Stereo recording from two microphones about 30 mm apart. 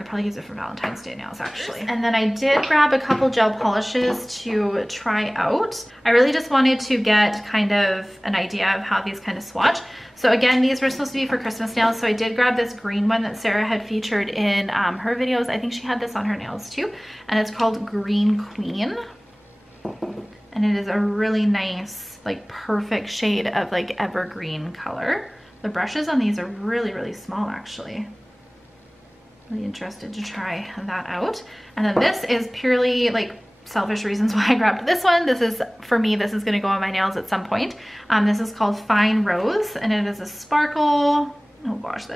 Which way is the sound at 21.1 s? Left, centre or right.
Centre.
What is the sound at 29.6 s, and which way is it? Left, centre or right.
A woman's voice, centre.